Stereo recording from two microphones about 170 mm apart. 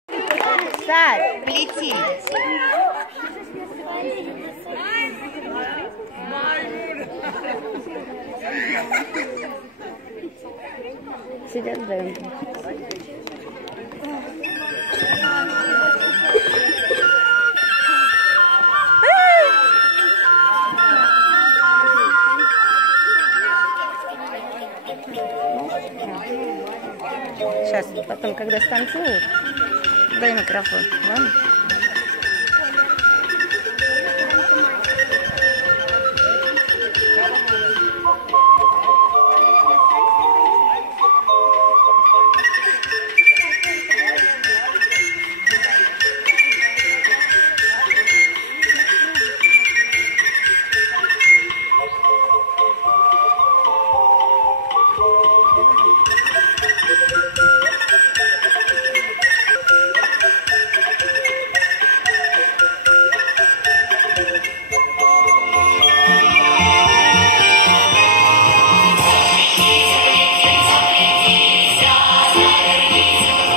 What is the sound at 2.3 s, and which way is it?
Speech, 55° right (ahead or behind).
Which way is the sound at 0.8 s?
10° left (ahead or behind).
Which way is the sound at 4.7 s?
60° right (ahead or behind).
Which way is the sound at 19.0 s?
15° right (ahead or behind).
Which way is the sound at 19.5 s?
40° right (ahead or behind).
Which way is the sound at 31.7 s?
70° right (ahead or behind).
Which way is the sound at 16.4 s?
55° right (ahead or behind).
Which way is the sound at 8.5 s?
60° right (ahead or behind).